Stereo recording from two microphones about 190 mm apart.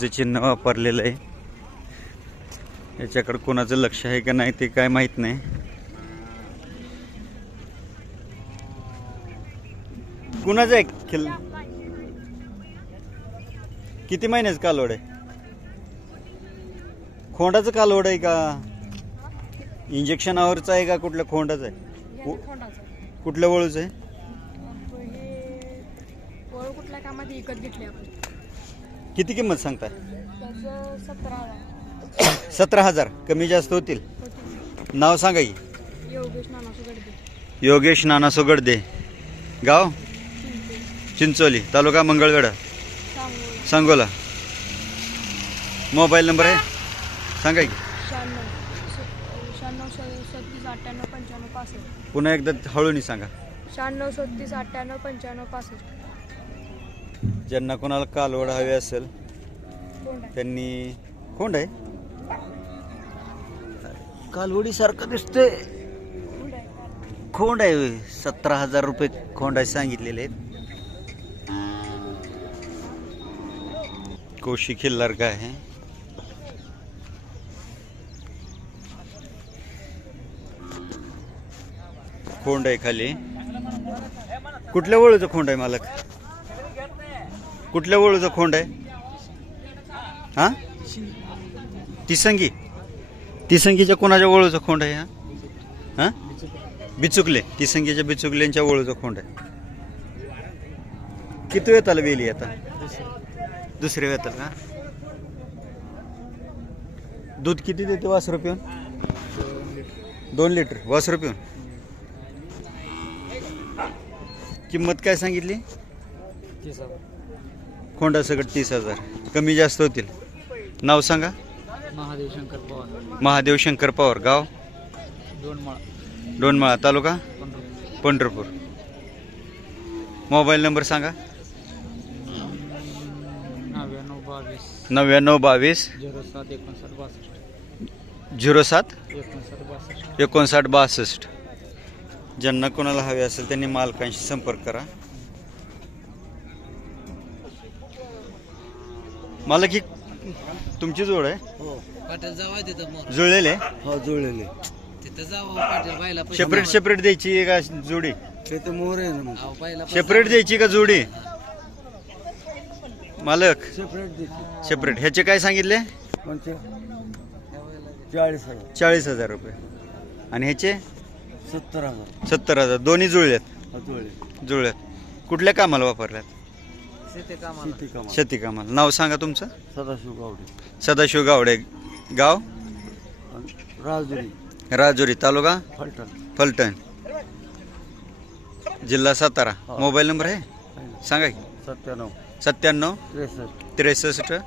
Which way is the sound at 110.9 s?
5° left (ahead or behind).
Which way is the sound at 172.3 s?
Centre (ahead or behind).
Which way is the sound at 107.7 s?
20° left (ahead or behind).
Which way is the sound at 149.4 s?
5° right (ahead or behind).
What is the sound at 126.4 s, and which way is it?
Speech, centre (ahead or behind).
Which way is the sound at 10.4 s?
10° right (ahead or behind).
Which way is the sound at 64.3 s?
25° left (ahead or behind).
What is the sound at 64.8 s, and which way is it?
A man's voice, 25° left (ahead or behind).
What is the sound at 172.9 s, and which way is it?
A man's voice, 15° right (ahead or behind).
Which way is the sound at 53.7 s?
10° left (ahead or behind).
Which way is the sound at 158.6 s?
55° right (ahead or behind).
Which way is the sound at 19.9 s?
5° left (ahead or behind).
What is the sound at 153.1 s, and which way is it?
A man's voice, 20° right (ahead or behind).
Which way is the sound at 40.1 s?
65° right (ahead or behind).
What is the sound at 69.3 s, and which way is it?
A man's voice, 15° left (ahead or behind).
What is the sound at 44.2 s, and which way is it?
Vehicle, 55° right (ahead or behind).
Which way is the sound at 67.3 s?
5° right (ahead or behind).